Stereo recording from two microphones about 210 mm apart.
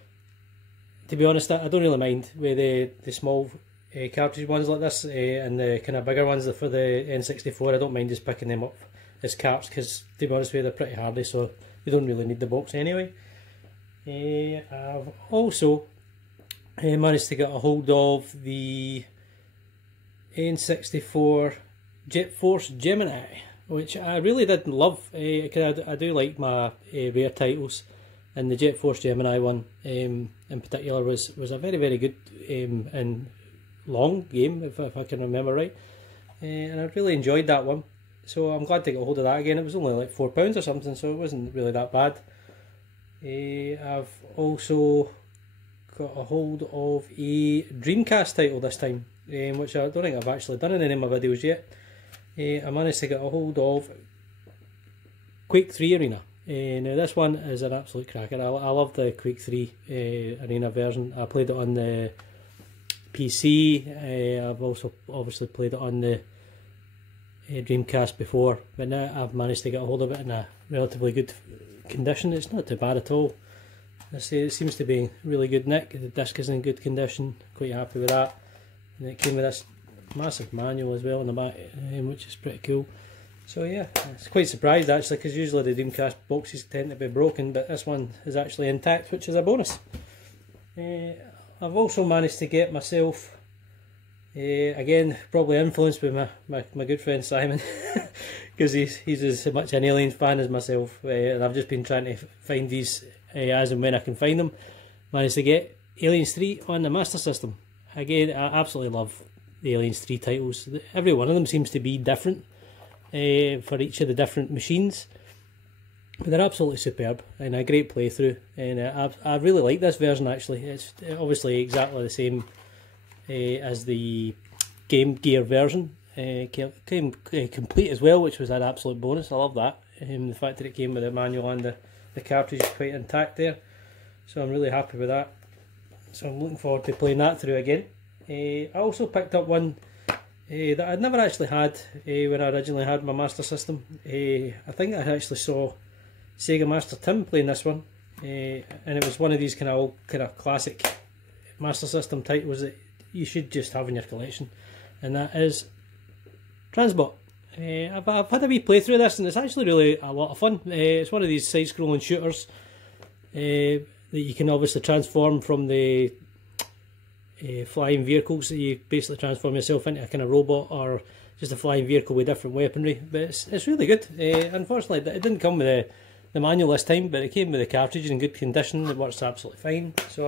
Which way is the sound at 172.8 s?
70° left (ahead or behind).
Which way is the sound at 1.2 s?
30° left (ahead or behind).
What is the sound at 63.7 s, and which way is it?
Speech, 40° left (ahead or behind).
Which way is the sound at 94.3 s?
50° left (ahead or behind).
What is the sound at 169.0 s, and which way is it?
Speech, 35° left (ahead or behind).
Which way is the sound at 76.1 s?
35° left (ahead or behind).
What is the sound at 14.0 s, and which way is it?
Speech, 50° left (ahead or behind).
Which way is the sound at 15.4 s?
40° left (ahead or behind).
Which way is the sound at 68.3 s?
35° left (ahead or behind).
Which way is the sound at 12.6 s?
55° left (ahead or behind).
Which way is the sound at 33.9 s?
30° left (ahead or behind).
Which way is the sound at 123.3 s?
60° left (ahead or behind).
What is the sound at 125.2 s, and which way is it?
Speech, 75° left (ahead or behind).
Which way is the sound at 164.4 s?
35° left (ahead or behind).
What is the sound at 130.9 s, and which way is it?
Speech, 50° left (ahead or behind).